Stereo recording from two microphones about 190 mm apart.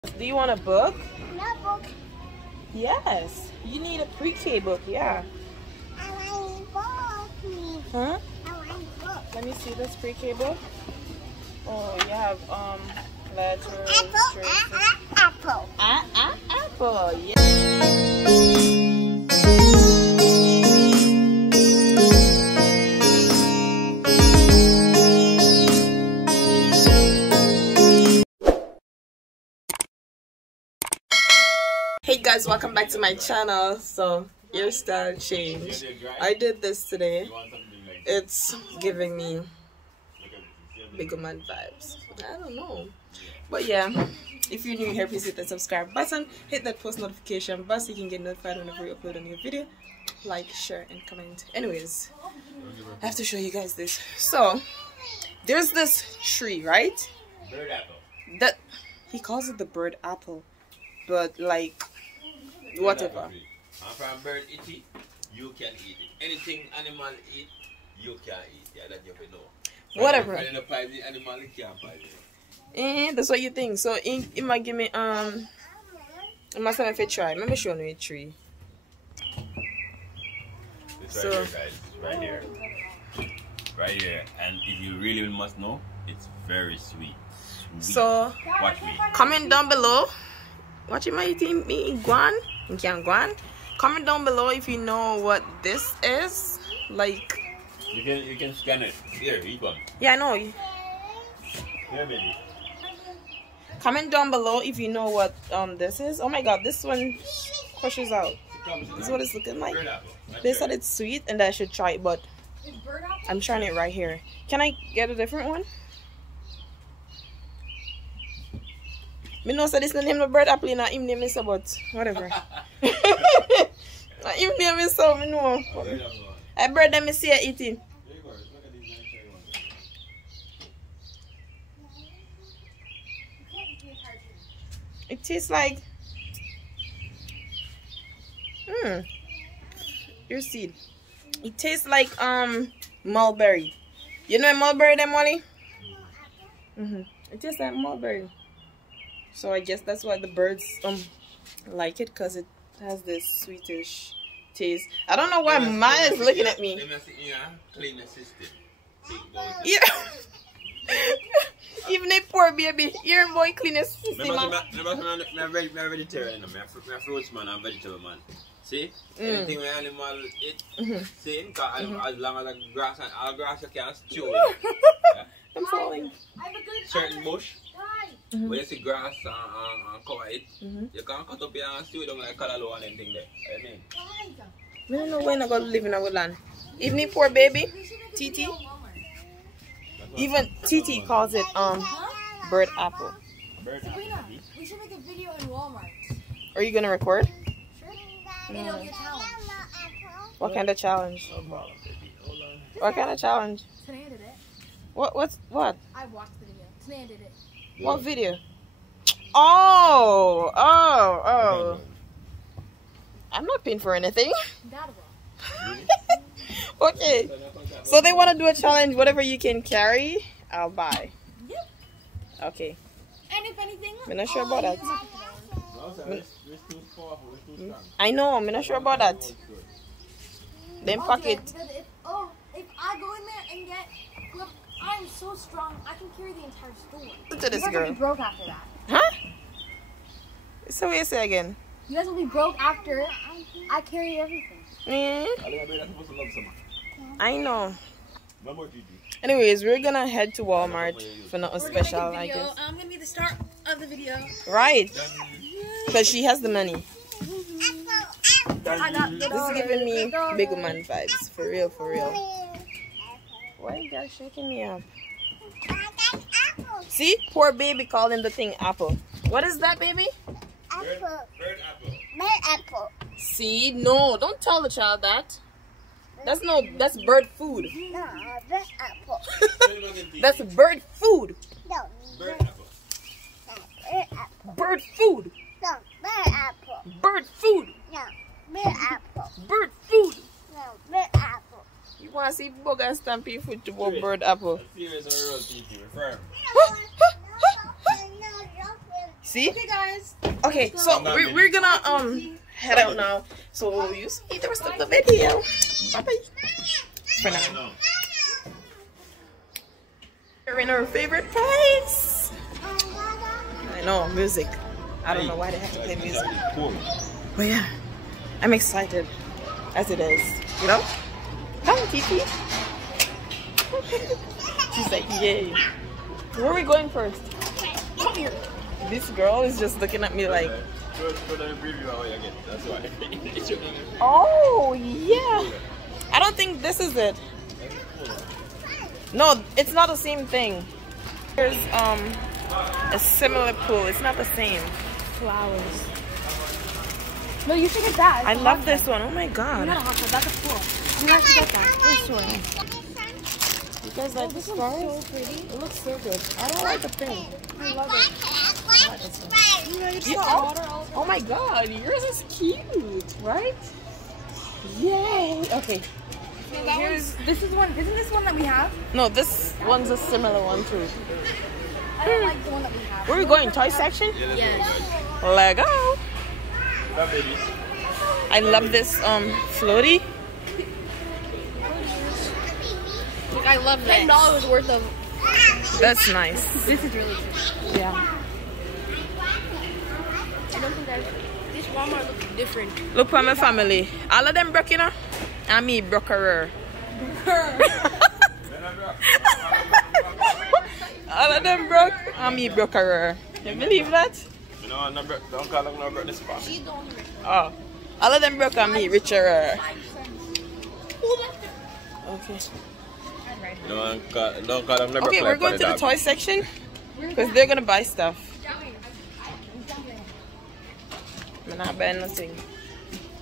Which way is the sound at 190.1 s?
Centre (ahead or behind).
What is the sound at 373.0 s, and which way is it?
Speech, 20° left (ahead or behind).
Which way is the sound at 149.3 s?
5° left (ahead or behind).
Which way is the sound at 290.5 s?
20° left (ahead or behind).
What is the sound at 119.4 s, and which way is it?
Speech, centre (ahead or behind).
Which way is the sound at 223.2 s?
40° right (ahead or behind).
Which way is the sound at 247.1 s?
15° left (ahead or behind).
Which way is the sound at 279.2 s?
25° right (ahead or behind).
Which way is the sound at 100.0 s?
10° left (ahead or behind).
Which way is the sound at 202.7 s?
10° left (ahead or behind).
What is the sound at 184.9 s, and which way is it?
A man's voice, 10° left (ahead or behind).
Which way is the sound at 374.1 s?
70° left (ahead or behind).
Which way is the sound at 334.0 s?
15° right (ahead or behind).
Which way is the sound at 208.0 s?
5° left (ahead or behind).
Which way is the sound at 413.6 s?
25° left (ahead or behind).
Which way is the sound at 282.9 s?
20° left (ahead or behind).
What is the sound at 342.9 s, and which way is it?
Speech, 5° left (ahead or behind).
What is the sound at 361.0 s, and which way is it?
Speech, 20° right (ahead or behind).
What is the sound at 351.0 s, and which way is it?
A child's voice, 55° left (ahead or behind).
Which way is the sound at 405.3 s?
10° left (ahead or behind).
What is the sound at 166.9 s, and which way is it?
Speech, 25° left (ahead or behind).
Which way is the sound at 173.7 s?
Centre (ahead or behind).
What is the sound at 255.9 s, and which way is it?
Speech, centre (ahead or behind).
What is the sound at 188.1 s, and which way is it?
A woman's voice, 5° left (ahead or behind).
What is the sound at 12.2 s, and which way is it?
Speech, 15° right (ahead or behind).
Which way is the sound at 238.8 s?
5° left (ahead or behind).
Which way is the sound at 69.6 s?
Centre (ahead or behind).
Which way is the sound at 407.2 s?
5° left (ahead or behind).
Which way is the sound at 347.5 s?
30° left (ahead or behind).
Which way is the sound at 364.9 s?
20° right (ahead or behind).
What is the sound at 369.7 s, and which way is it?
Speech, 45° right (ahead or behind).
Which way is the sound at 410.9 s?
65° left (ahead or behind).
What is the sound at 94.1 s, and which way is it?
Speech, centre (ahead or behind).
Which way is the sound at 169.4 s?
15° left (ahead or behind).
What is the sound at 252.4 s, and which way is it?
A woman's voice, 90° left.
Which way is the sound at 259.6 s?
Centre (ahead or behind).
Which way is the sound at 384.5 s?
40° right (ahead or behind).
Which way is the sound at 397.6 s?
15° left (ahead or behind).